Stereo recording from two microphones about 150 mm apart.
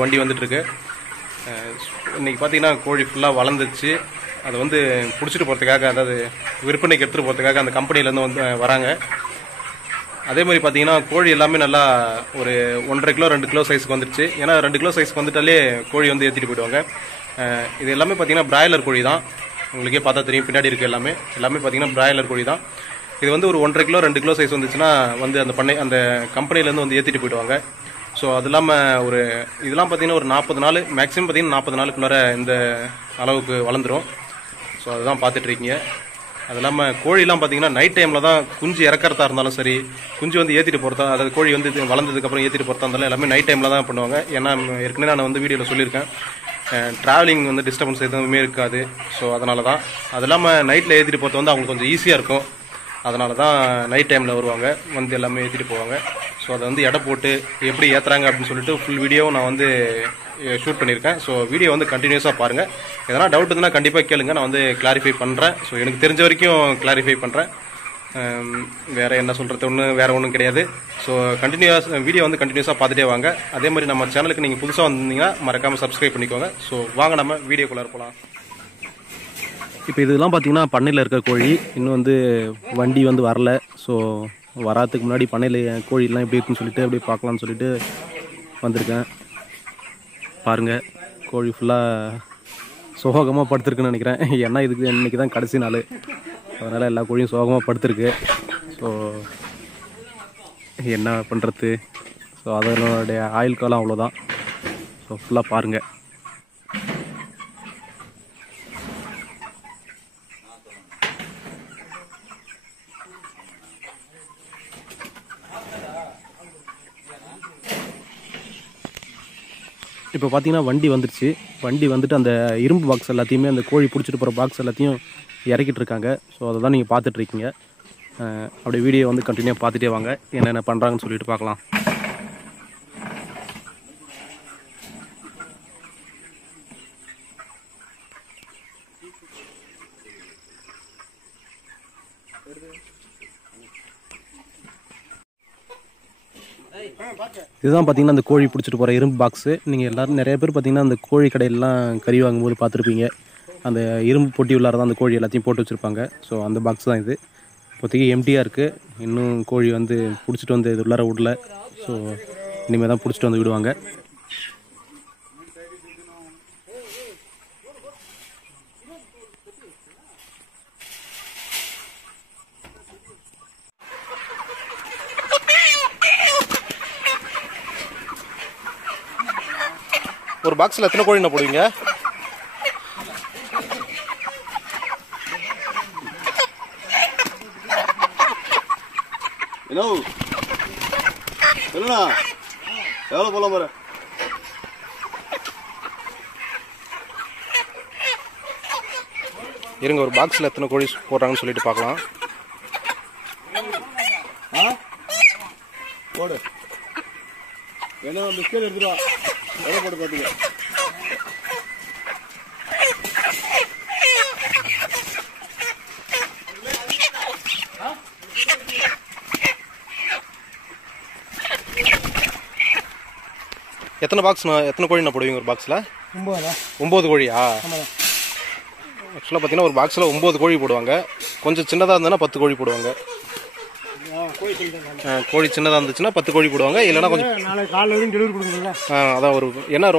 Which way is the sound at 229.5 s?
Centre (ahead or behind).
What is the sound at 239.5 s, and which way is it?
Speech, 10° right (ahead or behind).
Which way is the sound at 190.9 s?
25° right (ahead or behind).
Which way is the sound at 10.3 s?
5° left (ahead or behind).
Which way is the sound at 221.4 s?
5° left (ahead or behind).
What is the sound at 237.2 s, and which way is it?
Speech, 35° left (ahead or behind).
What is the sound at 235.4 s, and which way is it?
Speech, centre (ahead or behind).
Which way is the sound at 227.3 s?
5° right (ahead or behind).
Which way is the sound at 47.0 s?
5° left (ahead or behind).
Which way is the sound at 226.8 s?
5° left (ahead or behind).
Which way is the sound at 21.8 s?
Centre (ahead or behind).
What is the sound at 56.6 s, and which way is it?
Speech, 5° left (ahead or behind).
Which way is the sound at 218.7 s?
10° left (ahead or behind).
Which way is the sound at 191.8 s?
30° right (ahead or behind).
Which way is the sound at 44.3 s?
5° left (ahead or behind).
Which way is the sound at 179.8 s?
Centre (ahead or behind).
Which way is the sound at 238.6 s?
5° left (ahead or behind).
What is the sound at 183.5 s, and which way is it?
Chicken, 20° left (ahead or behind).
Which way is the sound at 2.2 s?
5° left (ahead or behind).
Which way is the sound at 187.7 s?
25° left (ahead or behind).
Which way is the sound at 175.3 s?
40° left (ahead or behind).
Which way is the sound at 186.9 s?
15° left (ahead or behind).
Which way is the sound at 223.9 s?
5° left (ahead or behind).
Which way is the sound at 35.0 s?
Centre (ahead or behind).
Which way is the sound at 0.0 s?
5° left (ahead or behind).